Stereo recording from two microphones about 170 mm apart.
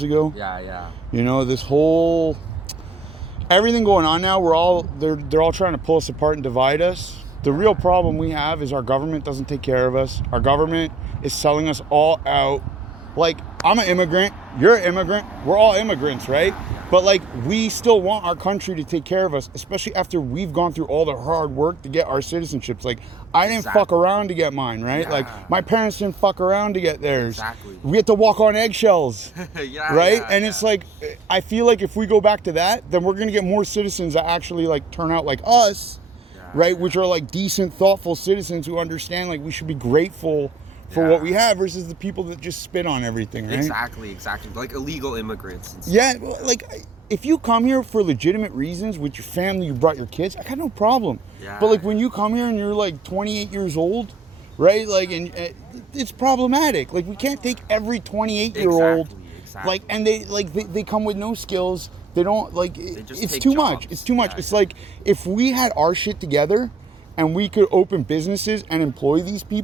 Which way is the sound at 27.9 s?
35° right (ahead or behind).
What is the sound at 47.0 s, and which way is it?
Speech, 40° right (ahead or behind).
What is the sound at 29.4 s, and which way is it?
Speech, 10° right (ahead or behind).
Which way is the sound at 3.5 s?
35° right (ahead or behind).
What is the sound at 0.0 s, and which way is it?
Speech, 35° right (ahead or behind).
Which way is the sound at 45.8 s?
50° right (ahead or behind).